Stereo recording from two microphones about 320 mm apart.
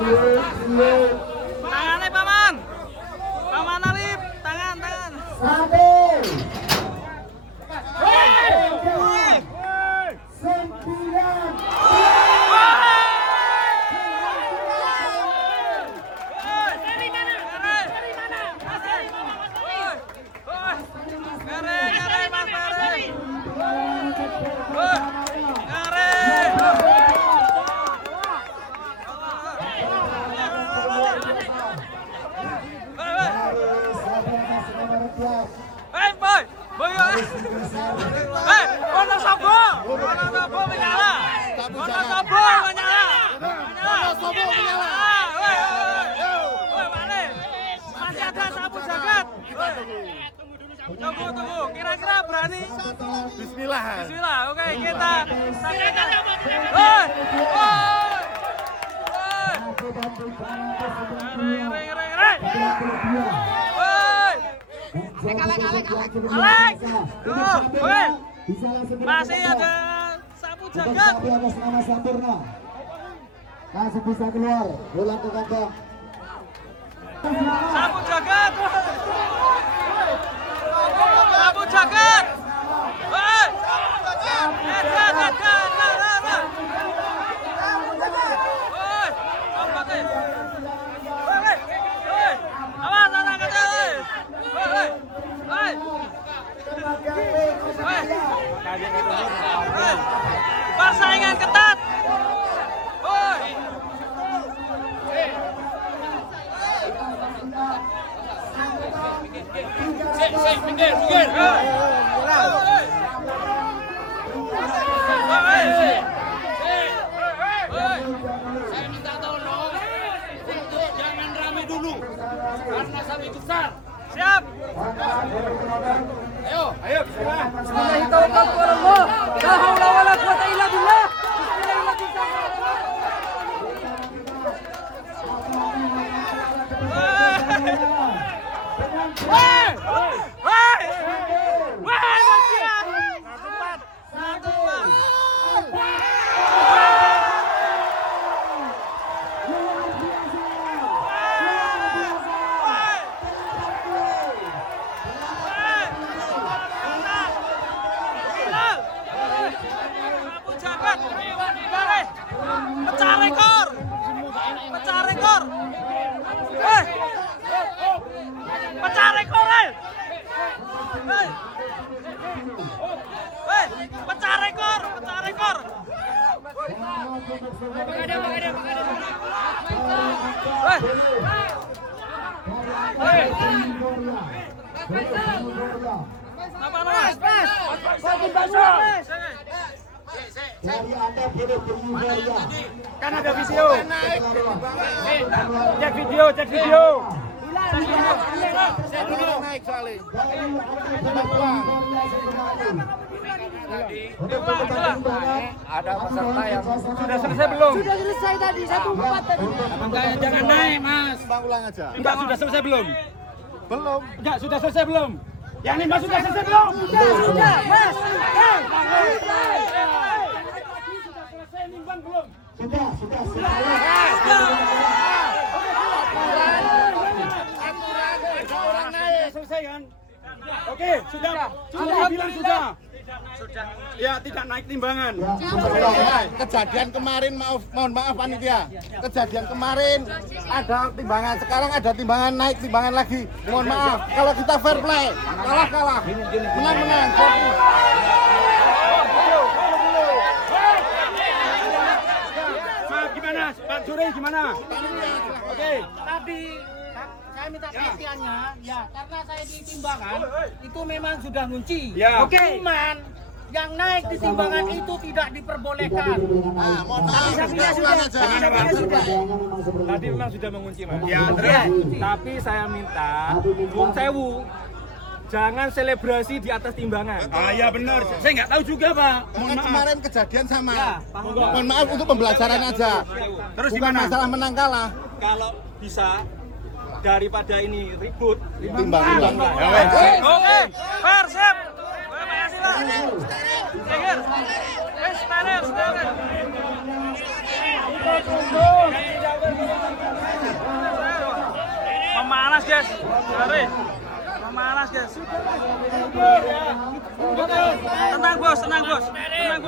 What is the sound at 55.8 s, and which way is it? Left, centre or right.
Speech, right.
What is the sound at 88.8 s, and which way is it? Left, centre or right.
Run, centre.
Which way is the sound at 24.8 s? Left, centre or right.
Centre.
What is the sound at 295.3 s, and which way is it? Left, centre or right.
A man's voice, centre.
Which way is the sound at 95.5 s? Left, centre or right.
Centre.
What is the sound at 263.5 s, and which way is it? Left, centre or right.
A man's voice, centre.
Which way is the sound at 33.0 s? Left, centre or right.
Centre.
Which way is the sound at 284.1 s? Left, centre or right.
Centre.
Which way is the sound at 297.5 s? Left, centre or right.
Centre.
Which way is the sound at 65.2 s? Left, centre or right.
Centre.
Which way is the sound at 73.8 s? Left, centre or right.
Centre.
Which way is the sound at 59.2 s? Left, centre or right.
Centre.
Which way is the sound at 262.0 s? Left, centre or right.
Left.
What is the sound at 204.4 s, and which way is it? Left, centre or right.
A man's voice, centre.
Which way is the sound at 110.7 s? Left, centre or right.
Centre.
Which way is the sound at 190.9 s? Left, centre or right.
Right.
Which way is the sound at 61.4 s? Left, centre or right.
Centre.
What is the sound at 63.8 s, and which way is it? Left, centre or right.
Crowd, centre.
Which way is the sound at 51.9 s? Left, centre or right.
Centre.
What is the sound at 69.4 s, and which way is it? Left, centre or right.
Speech, centre.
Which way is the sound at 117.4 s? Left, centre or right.
Centre.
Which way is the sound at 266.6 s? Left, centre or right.
Centre.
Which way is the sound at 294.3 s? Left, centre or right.
Centre.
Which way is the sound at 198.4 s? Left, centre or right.
Left.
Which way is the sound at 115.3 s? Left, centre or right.
Centre.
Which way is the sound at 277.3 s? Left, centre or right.
Left.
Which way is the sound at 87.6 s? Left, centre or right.
Centre.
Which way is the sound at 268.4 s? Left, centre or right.
Left.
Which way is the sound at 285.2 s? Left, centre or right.
Right.